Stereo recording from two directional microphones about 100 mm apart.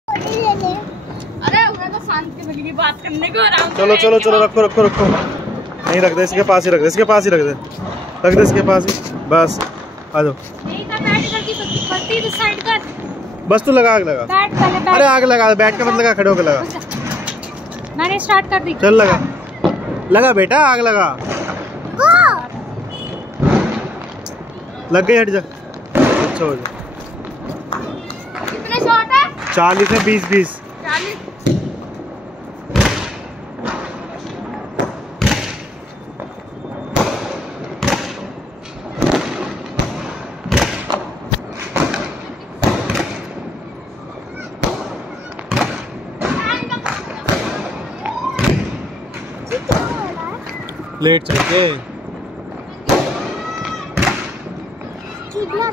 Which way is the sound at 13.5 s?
15° right (ahead or behind).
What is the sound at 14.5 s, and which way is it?
Speech, 30° right (ahead or behind).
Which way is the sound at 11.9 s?
5° right (ahead or behind).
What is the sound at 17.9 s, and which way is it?
Speech, 10° right (ahead or behind).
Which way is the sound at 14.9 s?
10° right (ahead or behind).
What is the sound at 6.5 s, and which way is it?
A man's voice, 5° right (ahead or behind).